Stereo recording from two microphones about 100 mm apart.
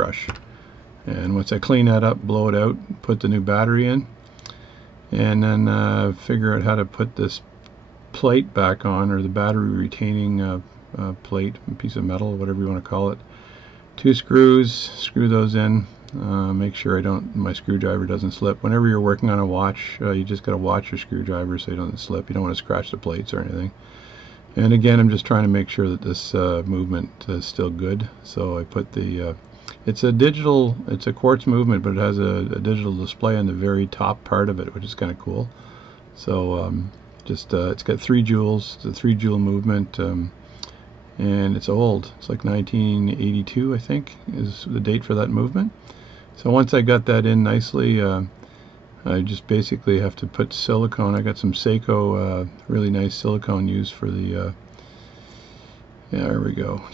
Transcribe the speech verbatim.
brush. And once I clean that up, blow it out, put the new battery in, and then uh, figure out how to put this plate back on, or the battery retaining uh, uh, plate, a piece of metal, whatever you want to call it. Two screws, screw those in. Uh, make sure I don't, my screwdriver doesn't slip. Whenever you're working on a watch, uh, you just got to watch your screwdriver so you don't slip. You don't want to scratch the plates or anything. And again, I'm just trying to make sure that this uh, movement is still good. So I put the, uh, it's a digital, it's a quartz movement, but it has a, a digital display on the very top part of it, which is kind of cool. So um, just, uh, it's got three joules, it's a three joule movement. Um, and it's old. It's like nineteen eighty-two, I think, is the date for that movement. So once I got that in nicely, uh, I just basically have to put silicone. I got some Seiko, uh, really nice silicone used for the, uh, yeah, there we go.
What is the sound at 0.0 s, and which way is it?
Speech, 55° right (ahead or behind).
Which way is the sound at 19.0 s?
50° right (ahead or behind).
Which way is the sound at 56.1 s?
50° right (ahead or behind).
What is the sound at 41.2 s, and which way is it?
Speech, 50° right (ahead or behind).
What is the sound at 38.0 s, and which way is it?
Speech, 50° right (ahead or behind).